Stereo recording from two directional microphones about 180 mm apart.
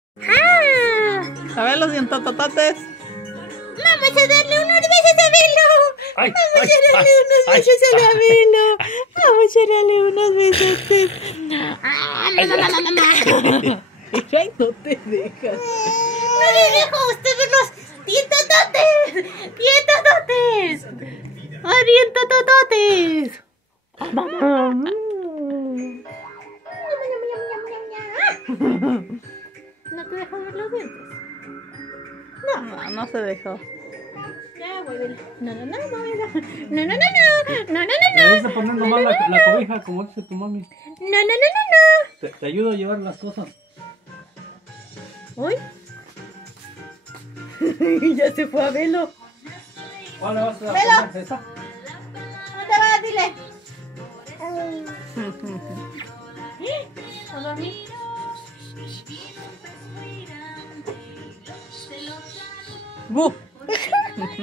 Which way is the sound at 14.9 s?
60° left (ahead or behind).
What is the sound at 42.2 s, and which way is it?
Speech, 35° right (ahead or behind).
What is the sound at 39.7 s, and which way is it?
Speech, 40° right (ahead or behind).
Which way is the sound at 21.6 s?
10° right (ahead or behind).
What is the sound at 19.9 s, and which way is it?
A child's voice, 5° right (ahead or behind).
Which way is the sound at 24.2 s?
5° left (ahead or behind).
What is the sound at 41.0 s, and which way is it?
A woman's voice, 15° left (ahead or behind).